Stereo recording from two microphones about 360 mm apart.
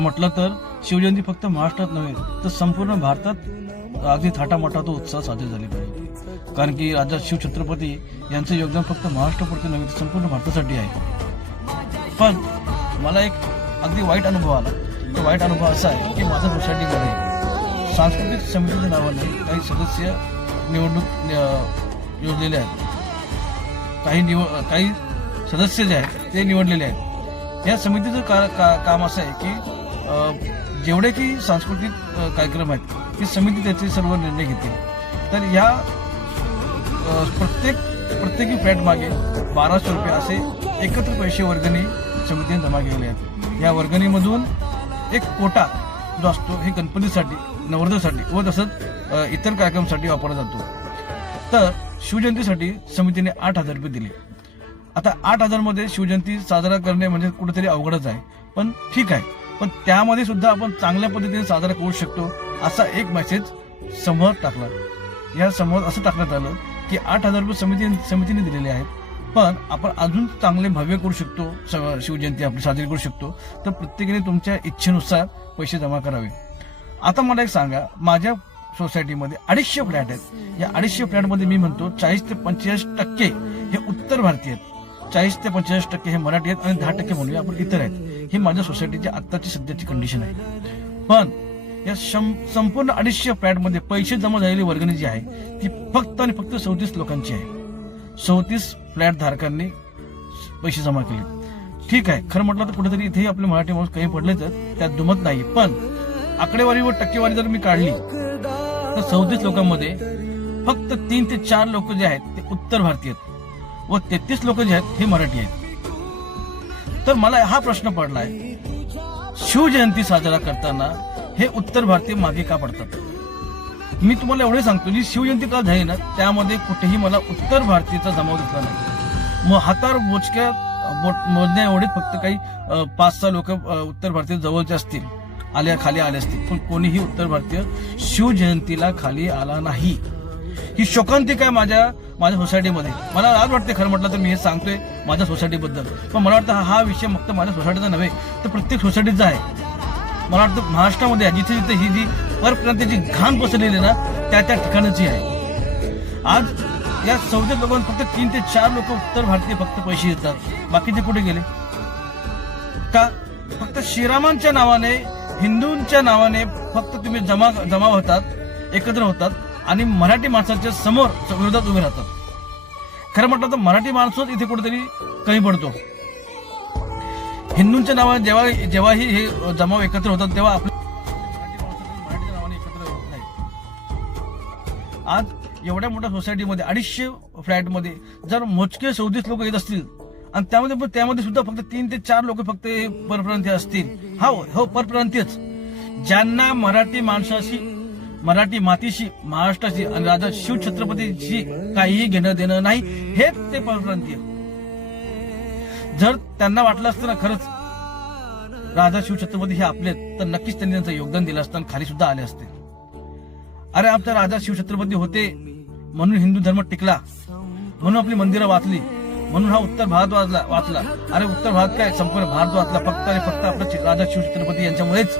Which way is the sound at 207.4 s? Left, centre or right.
Right.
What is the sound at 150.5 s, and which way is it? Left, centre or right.
Speech, left.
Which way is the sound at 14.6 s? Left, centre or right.
Left.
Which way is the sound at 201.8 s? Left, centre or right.
Centre.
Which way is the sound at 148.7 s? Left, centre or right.
Centre.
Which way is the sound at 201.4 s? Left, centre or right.
Right.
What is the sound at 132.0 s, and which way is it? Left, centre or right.
Speech, centre.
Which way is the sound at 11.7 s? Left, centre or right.
Left.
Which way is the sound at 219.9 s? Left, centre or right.
Centre.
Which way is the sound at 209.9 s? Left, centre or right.
Centre.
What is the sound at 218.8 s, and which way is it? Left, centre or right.
Speech, left.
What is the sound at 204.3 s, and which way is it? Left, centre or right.
Music, right.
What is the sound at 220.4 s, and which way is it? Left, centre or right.
A man's voice, left.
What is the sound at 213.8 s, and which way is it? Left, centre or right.
A man's voice, centre.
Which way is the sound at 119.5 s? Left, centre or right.
Centre.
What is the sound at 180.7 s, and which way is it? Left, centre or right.
Music, right.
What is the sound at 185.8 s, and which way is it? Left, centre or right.
Speech, centre.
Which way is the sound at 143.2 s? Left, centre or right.
Centre.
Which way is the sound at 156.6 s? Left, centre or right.
Right.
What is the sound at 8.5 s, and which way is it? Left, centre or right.
Speech, left.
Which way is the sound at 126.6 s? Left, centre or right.
Left.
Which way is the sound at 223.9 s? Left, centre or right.
Centre.